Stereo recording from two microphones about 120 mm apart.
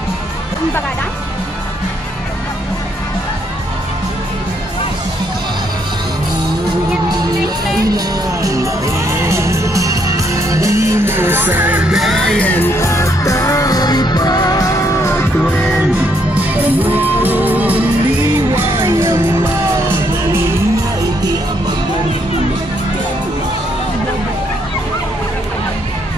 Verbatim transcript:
Bagadang. Di mo sagayan at ang pagkwento mong liwayang magaling na ikiapagpalit.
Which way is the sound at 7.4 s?
30° right (ahead or behind).